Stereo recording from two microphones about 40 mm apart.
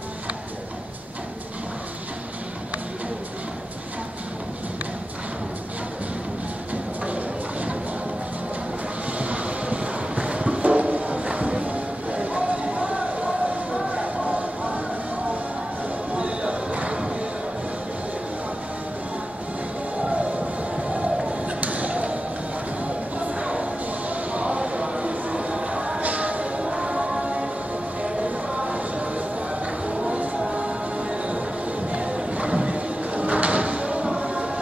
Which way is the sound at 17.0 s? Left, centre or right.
Right.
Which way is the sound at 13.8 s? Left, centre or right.
Right.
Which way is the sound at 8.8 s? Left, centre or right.
Right.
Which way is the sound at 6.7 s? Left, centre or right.
Right.